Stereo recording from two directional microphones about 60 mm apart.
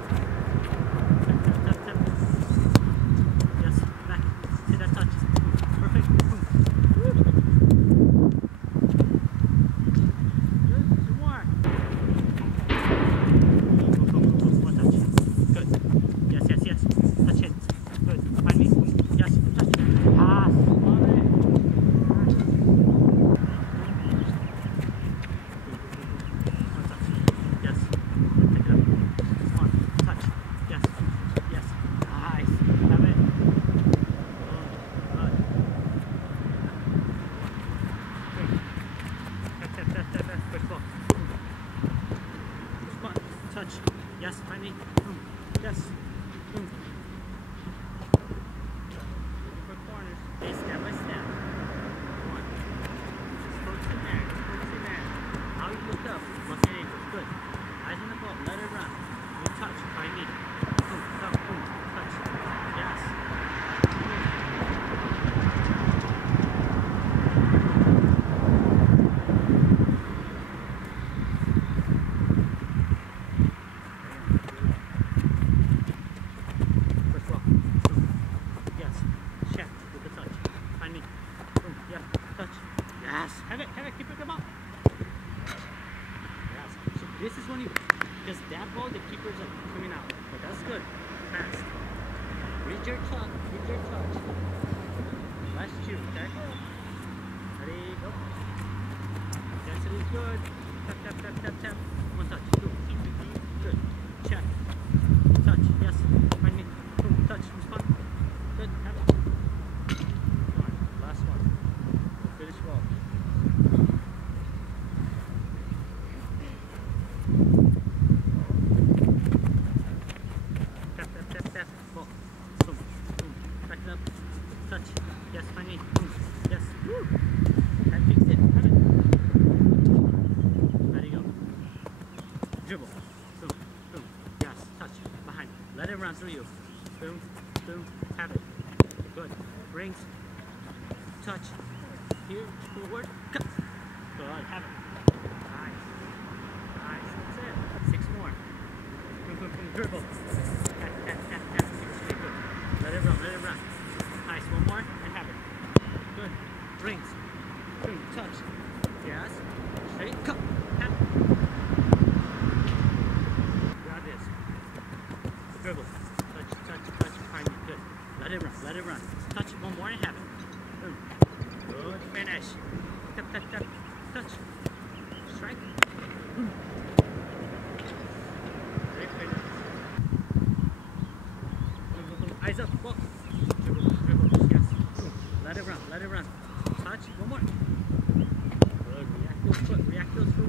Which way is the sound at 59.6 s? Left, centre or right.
Centre.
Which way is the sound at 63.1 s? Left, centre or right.
Right.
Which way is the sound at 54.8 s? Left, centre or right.
Centre.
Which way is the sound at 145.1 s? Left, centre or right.
Centre.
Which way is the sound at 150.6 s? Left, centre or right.
Centre.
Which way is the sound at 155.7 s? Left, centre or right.
Left.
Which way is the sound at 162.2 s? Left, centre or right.
Right.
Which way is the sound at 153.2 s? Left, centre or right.
Right.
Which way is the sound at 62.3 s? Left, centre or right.
Right.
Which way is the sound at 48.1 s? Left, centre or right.
Centre.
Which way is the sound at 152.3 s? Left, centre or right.
Right.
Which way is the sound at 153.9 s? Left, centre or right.
Centre.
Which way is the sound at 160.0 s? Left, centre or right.
Centre.